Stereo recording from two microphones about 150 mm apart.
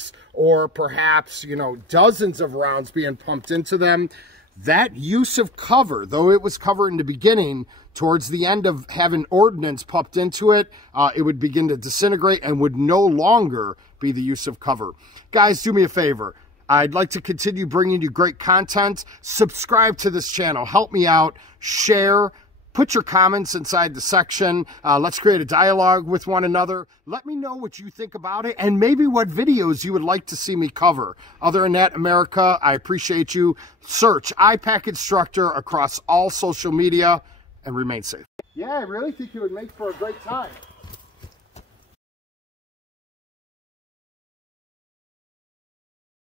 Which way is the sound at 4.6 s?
60° right (ahead or behind).